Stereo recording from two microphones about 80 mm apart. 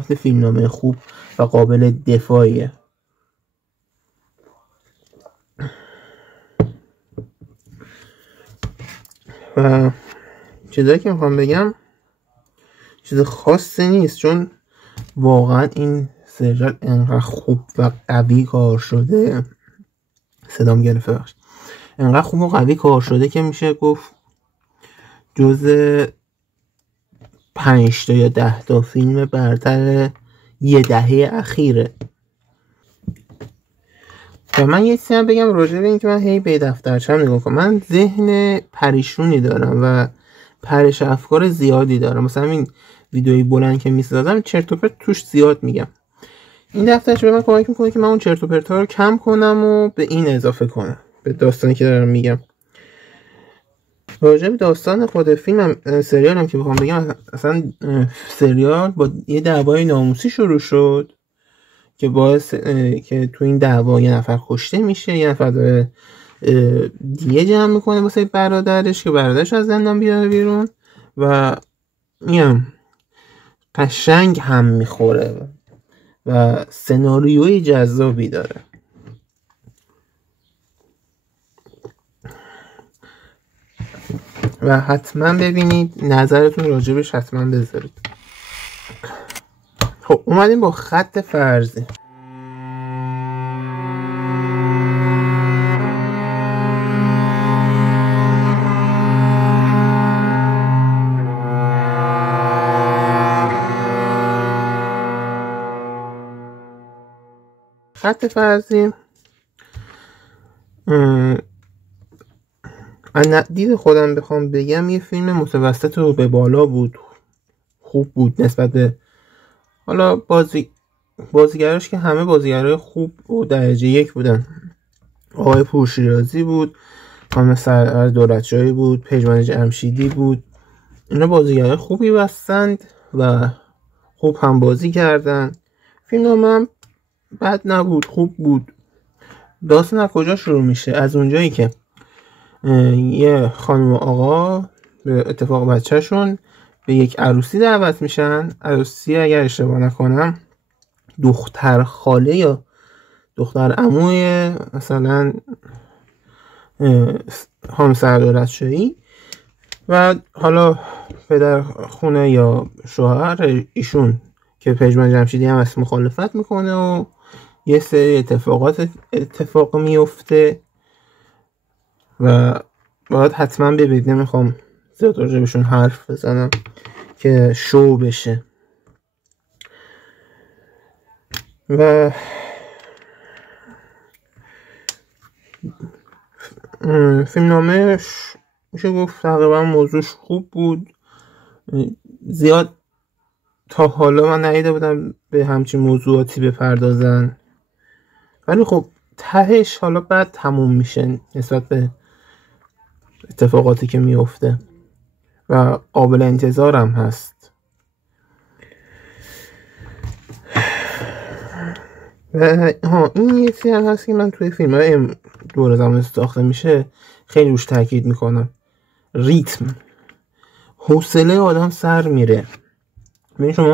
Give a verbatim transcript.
فیلمنامه خوب و قابل دفاعیه. و چیزایی که میخوام بگم چیز خاصی نیست، چون واقعا این سریال انقدر خوب و قوی کار شده، صدام گرفته بخش، انقدر خوب و قوی کار شده که میشه گفت جز پنج تا یا ده تا فیلم برتر یه دهه اخیره. و من یه چیزی بگم راجع به این که من هی به دفترچه‌ام نگاه کنم، من ذهن پریشونی دارم و پرش افکار زیادی دارم. مثلا این ویدیوی بلند که میسازم چرت و پرت توش زیاد میگم. این دفترچه به من کمک میکنه که من اون چرت و پرت‌ها رو کم کنم و به این اضافه کنم، به داستانی که دارم میگم. راجع به داستان خود فیلم سریالم که بخوام بگم، اصلا سریال با یه دعوای ناموسی شروع شد که باعث که تو این دعوا یه نفر کشته میشه، یه نفر داره دیگه جمع میکنه واسه برادرش که برادرش از زندان بیاره بیرون و میگم قشنگ هم میخوره و سناریوی جذابی داره. و حتما ببینید، نظرتون راجبش حتما بذارید. خب اومدیم با خط فرضی. خط فرضی از دید خودم بخوام بگم یه فیلم متوسط رو به بالا بود، خوب بود نسبت به حالا بازی بازیگراش که همه بازیگرای خوب و درجه یک بودن. آقای پورشیرازی بود، خانم سرور دولتشاهی بود، پژمان جمشیدی بود. اینا بازیگرای خوبی بستند و خوب هم بازی کردن. فیلم هم بد نبود، خوب بود. داستان از کجا شروع میشه؟ از اونجایی که یه خانم و آقا به اتفاق بچهشون به یک عروسی دعوت میشن. عروسی اگر اشتباه نکنم دختر خاله یا دختر عموی مثلا خانم سردولتشاهی و حالا پدر خونه یا شوهر ایشون که پژمان جمشیدی هم از مخالفت میکنه و یه سری اتفاقات اتفاق میفته و باید حتما ببینید. نمیخوام زیاد راجع بهشون حرف بزنم که شو بشه. و فیلم نامه میشه گفت تقریبا موضوعش خوب بود. زیاد تا حالا من ندیده بودم به همچین موضوعاتی بپردازن، ولی خب تهش حالا بعد تموم میشه نسبت به اتفاقاتی که میفته و قابل انتظارم هست. و ها این یه چیزی هم هست که من توی فیلم های دور زمان ساخته میشه خیلی روش تاکید میکنم، ریتم. حوصله آدم سر میره. ببین شما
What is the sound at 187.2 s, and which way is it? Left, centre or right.
Speech, centre.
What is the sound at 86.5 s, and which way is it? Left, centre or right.
Speech, centre.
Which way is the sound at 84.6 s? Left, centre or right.
Centre.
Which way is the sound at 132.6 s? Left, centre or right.
Right.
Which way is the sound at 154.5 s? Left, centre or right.
Right.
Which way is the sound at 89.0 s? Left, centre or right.
Centre.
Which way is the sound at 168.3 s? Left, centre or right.
Centre.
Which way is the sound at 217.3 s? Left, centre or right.
Centre.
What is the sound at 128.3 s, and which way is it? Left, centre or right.
Speech, centre.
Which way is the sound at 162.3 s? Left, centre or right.
Centre.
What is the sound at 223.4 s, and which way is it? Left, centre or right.
Speech, right.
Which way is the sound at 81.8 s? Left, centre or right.
Centre.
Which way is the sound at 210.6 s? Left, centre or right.
Centre.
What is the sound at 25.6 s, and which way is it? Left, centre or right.
Speech, centre.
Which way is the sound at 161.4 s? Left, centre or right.
Right.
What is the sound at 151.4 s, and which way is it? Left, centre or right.
Speech, centre.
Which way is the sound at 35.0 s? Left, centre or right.
Centre.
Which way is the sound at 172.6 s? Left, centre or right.
Centre.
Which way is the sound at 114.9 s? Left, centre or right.
Centre.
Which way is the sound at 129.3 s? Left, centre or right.
Right.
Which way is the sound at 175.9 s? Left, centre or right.
Centre.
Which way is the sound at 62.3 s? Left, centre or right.
Centre.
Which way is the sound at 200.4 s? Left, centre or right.
Right.